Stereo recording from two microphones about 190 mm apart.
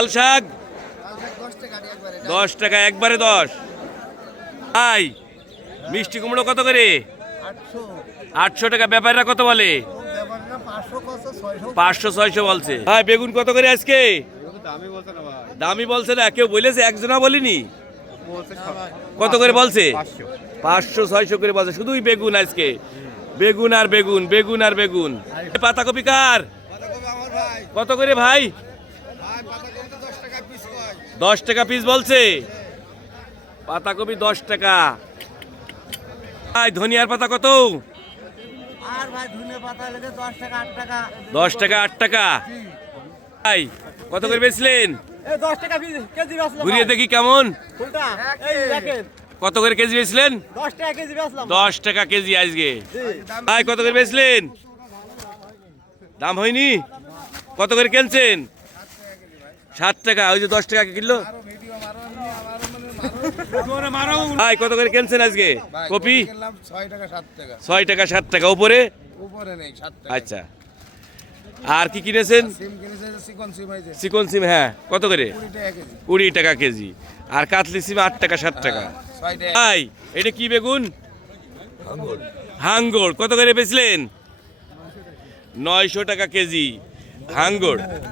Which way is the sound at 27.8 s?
5° left (ahead or behind).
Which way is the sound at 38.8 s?
5° left (ahead or behind).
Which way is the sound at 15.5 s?
Centre (ahead or behind).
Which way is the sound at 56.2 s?
5° left (ahead or behind).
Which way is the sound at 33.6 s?
10° left (ahead or behind).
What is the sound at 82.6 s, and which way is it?
A man's voice, 5° right (ahead or behind).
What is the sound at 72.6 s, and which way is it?
A man's voice, 35° left (ahead or behind).